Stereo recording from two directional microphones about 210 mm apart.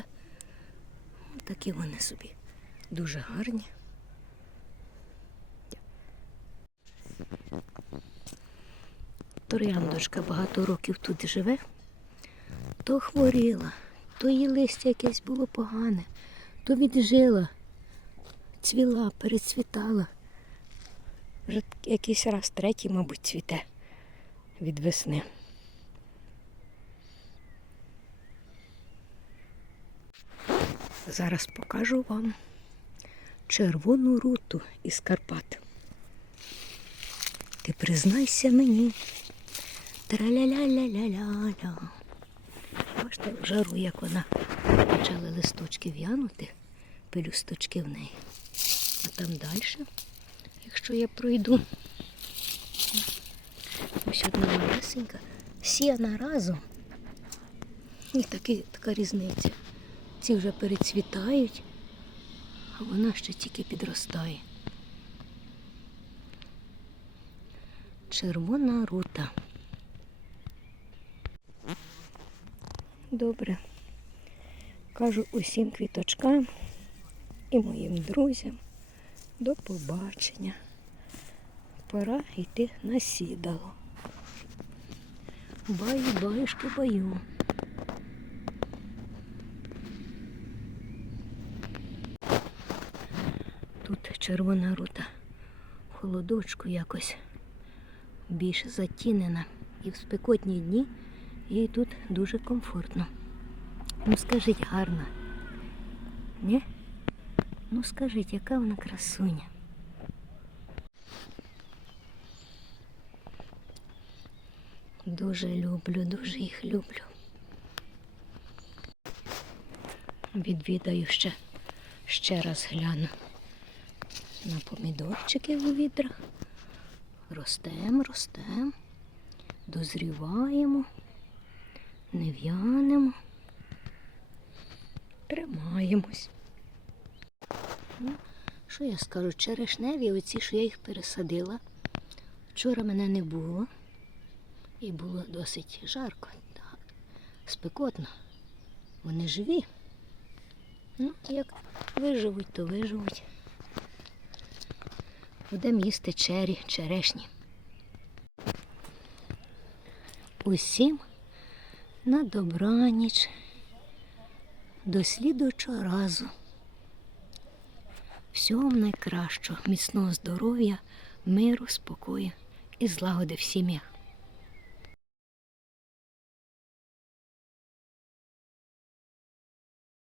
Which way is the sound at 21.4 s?
Centre (ahead or behind).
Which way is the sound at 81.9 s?
5° right (ahead or behind).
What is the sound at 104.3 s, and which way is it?
Speech, 5° right (ahead or behind).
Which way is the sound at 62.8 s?
5° right (ahead or behind).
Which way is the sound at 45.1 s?
Centre (ahead or behind).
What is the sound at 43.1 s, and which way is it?
Speech, 5° right (ahead or behind).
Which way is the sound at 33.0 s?
15° left (ahead or behind).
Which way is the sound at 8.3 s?
Centre (ahead or behind).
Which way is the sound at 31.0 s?
5° left (ahead or behind).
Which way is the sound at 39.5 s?
Centre (ahead or behind).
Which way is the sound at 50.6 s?
Centre (ahead or behind).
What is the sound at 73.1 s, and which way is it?
Speech, 5° right (ahead or behind).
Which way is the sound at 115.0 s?
Centre (ahead or behind).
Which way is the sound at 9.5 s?
5° left (ahead or behind).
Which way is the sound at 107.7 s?
5° right (ahead or behind).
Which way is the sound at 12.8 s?
5° right (ahead or behind).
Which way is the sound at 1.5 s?
10° right (ahead or behind).